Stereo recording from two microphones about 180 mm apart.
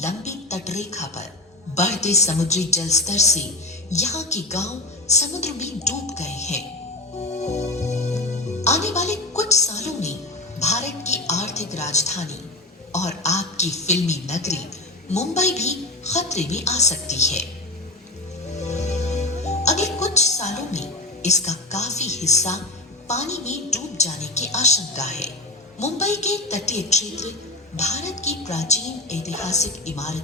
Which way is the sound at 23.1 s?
40° left (ahead or behind).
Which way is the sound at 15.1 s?
40° left (ahead or behind).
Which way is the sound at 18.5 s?
40° left (ahead or behind).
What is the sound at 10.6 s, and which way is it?
A woman's voice, 40° left (ahead or behind).